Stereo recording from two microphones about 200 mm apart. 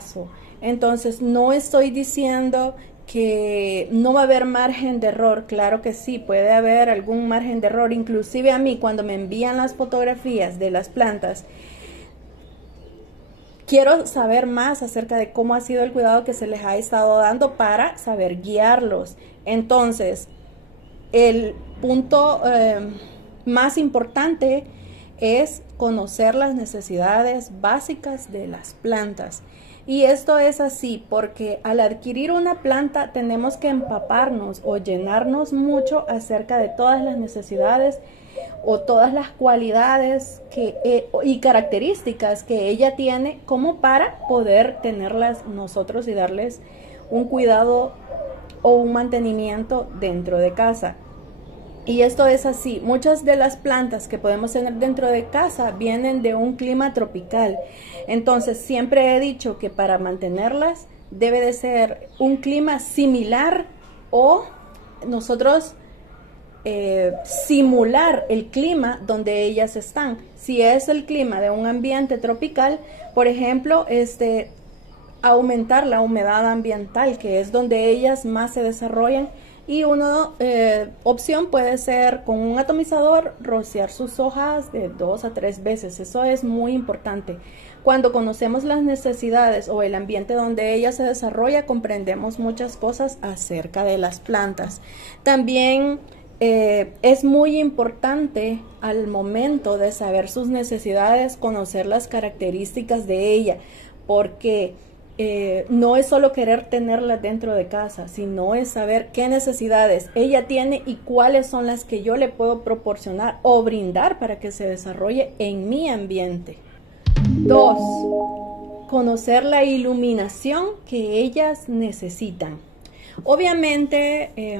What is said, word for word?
Entonces, no estoy diciendo que no va a haber margen de error. Claro que sí, puede haber algún margen de error. Inclusive a mí, cuando me envían las fotografías de las plantas, quiero saber más acerca de cómo ha sido el cuidado que se les ha estado dando para saber guiarlos. Entonces, el punto eh, más importante es conocer las necesidades básicas de las plantas. Y esto es así porque al adquirir una planta tenemos que empaparnos o llenarnos mucho acerca de todas las necesidades o todas las cualidades que, eh, y características que ella tiene, como para poder tenerlas nosotros y darles un cuidado o un mantenimiento dentro de casa. Y esto es así. Muchas de las plantas que podemos tener dentro de casa vienen de un clima tropical. Entonces siempre he dicho que para mantenerlas debe de ser un clima similar o nosotros eh, simular el clima donde ellas están. Si es el clima de un ambiente tropical, por ejemplo, este, aumentar la humedad ambiental, que es donde ellas más se desarrollan. Y una eh, opción puede ser con un atomizador rociar sus hojas de dos a tres veces. Eso es muy importante. Cuando conocemos las necesidades o el ambiente donde ella se desarrolla, comprendemos muchas cosas acerca de las plantas. También eh, es muy importante al momento de saber sus necesidades, conocer las características de ella, porque Eh, no es solo querer tenerla dentro de casa, sino es saber qué necesidades ella tiene y cuáles son las que yo le puedo proporcionar o brindar para que se desarrolle en mi ambiente. Dos, conocer la iluminación que ellas necesitan. Obviamente, eh,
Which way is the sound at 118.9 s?
40° right (ahead or behind).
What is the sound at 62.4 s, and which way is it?
A woman's voice, 45° right (ahead or behind).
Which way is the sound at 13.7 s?
45° right (ahead or behind).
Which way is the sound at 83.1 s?
45° right (ahead or behind).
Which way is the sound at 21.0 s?
50° right (ahead or behind).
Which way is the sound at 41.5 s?
45° right (ahead or behind).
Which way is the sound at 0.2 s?
50° right (ahead or behind).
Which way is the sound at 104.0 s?
40° right (ahead or behind).